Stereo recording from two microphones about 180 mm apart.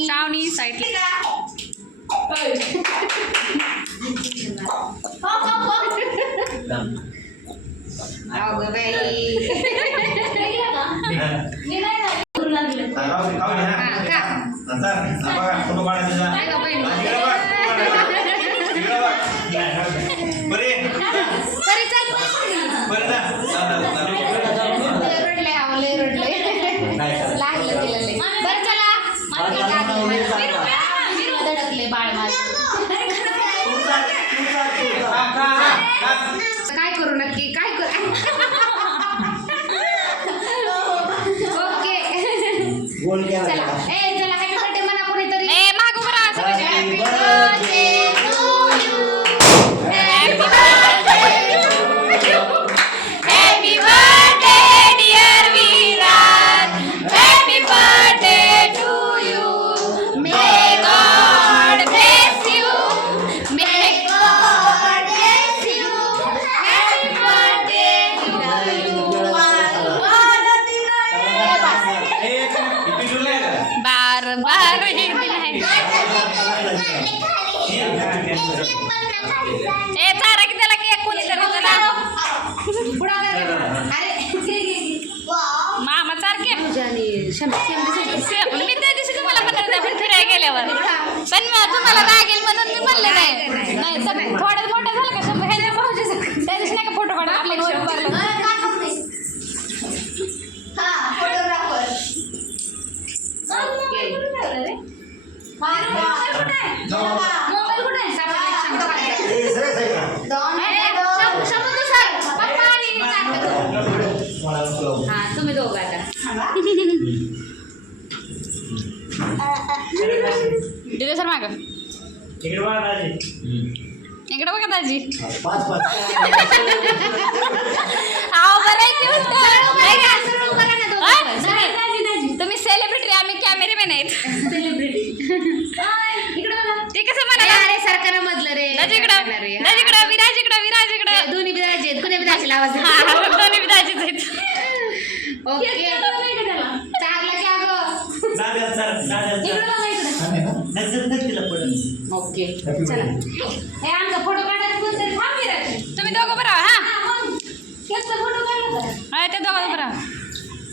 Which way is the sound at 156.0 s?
15° left (ahead or behind).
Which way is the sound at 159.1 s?
10° left (ahead or behind).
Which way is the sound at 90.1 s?
5° left (ahead or behind).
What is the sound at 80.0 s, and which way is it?
A woman's voice, 5° left (ahead or behind).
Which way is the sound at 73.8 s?
Centre (ahead or behind).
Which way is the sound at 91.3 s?
10° right (ahead or behind).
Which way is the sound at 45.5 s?
5° left (ahead or behind).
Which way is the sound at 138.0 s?
50° right (ahead or behind).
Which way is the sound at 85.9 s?
10° left (ahead or behind).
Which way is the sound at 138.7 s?
5° left (ahead or behind).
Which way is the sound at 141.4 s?
50° right (ahead or behind).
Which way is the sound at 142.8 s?
10° left (ahead or behind).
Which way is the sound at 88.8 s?
5° right (ahead or behind).